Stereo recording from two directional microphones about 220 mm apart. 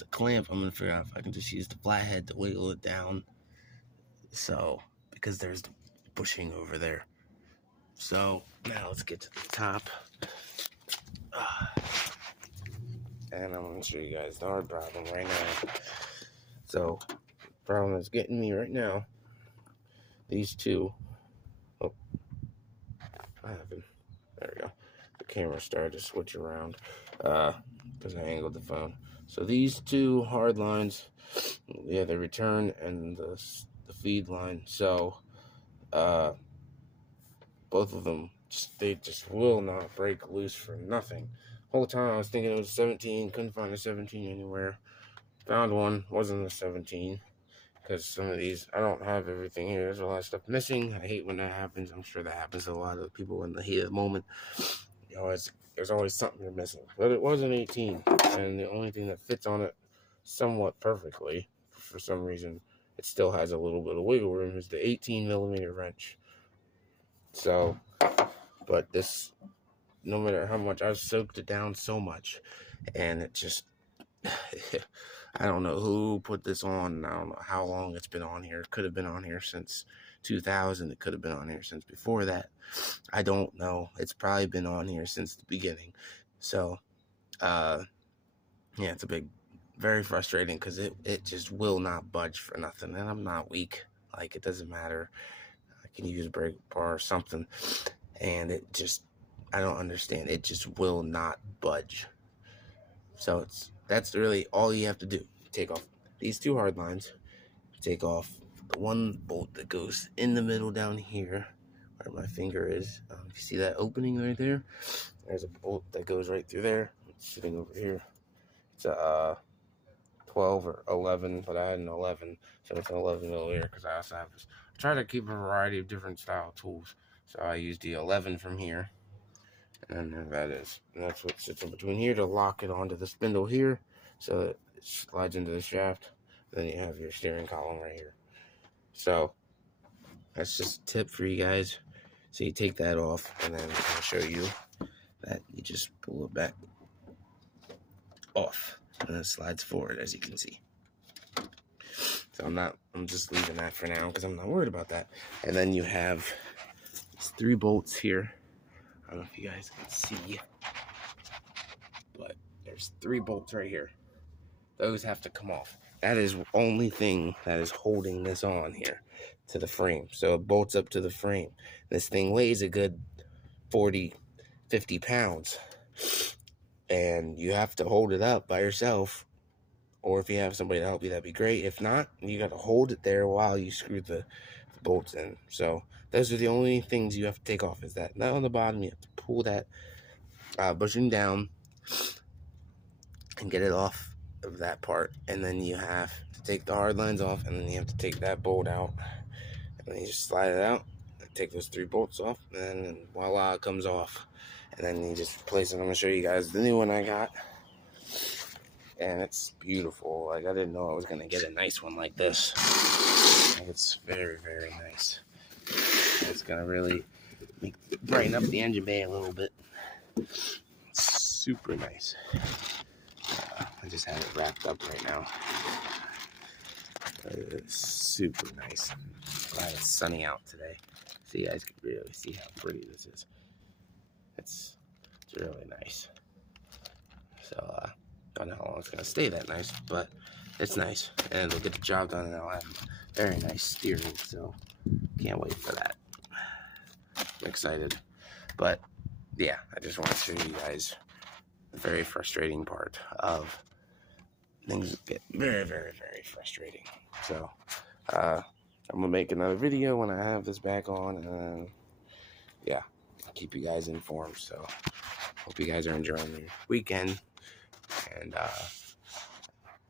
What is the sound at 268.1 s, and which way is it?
Speech, 5° left (ahead or behind).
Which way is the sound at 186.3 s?
30° right (ahead or behind).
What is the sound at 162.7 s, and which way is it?
Speech, 25° right (ahead or behind).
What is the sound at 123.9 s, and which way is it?
Speech, 5° right (ahead or behind).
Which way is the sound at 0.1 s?
60° right (ahead or behind).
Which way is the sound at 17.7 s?
15° right (ahead or behind).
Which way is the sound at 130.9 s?
30° right (ahead or behind).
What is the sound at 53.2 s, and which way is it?
Speech, 15° right (ahead or behind).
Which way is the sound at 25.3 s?
25° right (ahead or behind).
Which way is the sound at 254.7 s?
25° right (ahead or behind).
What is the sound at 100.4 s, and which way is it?
Speech, 90° right.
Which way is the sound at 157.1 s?
20° right (ahead or behind).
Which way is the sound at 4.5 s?
50° right (ahead or behind).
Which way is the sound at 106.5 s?
15° right (ahead or behind).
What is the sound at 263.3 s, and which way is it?
Speech, 25° right (ahead or behind).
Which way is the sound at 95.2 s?
15° right (ahead or behind).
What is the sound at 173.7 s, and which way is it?
Speech, 30° right (ahead or behind).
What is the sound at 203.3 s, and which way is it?
Speech, 25° right (ahead or behind).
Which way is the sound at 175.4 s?
20° right (ahead or behind).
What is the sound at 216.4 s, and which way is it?
Speech, 10° left (ahead or behind).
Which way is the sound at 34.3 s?
35° right (ahead or behind).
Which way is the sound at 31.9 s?
25° right (ahead or behind).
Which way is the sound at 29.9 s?
25° right (ahead or behind).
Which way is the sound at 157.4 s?
20° right (ahead or behind).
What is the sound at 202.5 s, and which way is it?
Speech, 25° right (ahead or behind).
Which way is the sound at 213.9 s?
10° right (ahead or behind).